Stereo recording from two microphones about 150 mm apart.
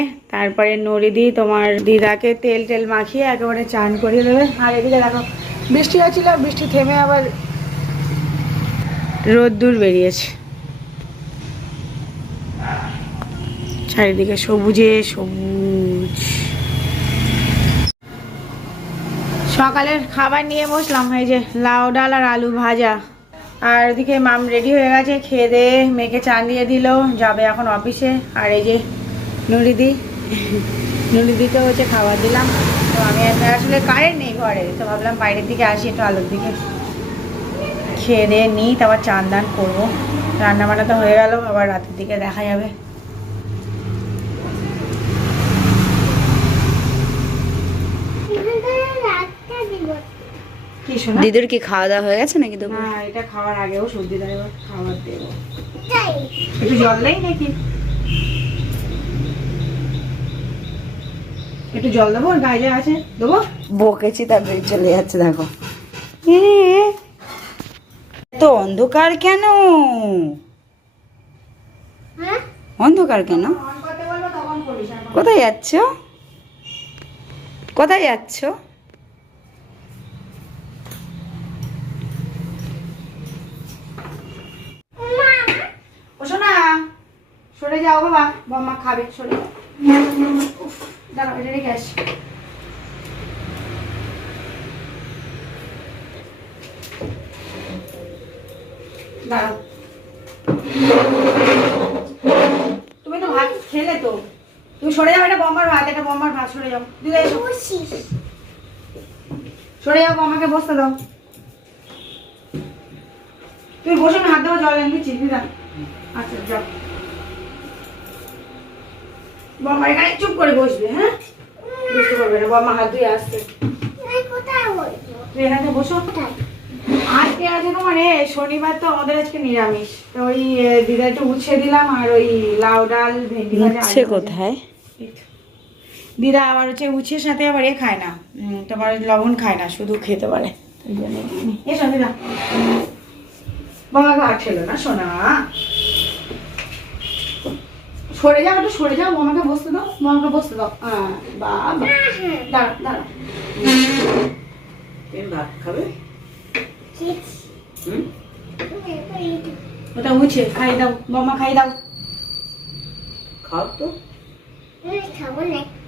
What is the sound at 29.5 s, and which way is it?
Speech, 65° left (ahead or behind).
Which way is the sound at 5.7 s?
25° right (ahead or behind).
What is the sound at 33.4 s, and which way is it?
A woman's voice, 5° left (ahead or behind).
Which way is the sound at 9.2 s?
Centre (ahead or behind).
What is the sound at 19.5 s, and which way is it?
A woman's voice, centre (ahead or behind).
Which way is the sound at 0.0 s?
10° right (ahead or behind).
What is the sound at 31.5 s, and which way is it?
Speech, 55° left (ahead or behind).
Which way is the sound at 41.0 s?
Centre (ahead or behind).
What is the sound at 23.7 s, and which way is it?
A woman's voice, 5° left (ahead or behind).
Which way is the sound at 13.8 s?
5° left (ahead or behind).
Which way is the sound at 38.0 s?
Centre (ahead or behind).